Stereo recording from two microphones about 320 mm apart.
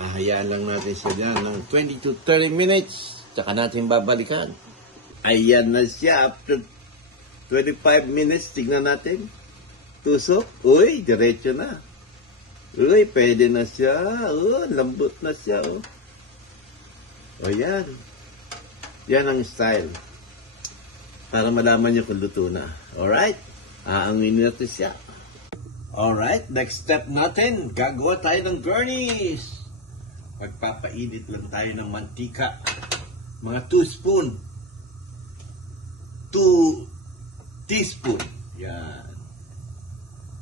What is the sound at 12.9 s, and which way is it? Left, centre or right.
A man's voice, left.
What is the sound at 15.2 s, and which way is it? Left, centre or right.
A man's voice, left.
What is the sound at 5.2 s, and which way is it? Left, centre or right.
A man's voice, left.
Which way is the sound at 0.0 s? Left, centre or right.
Right.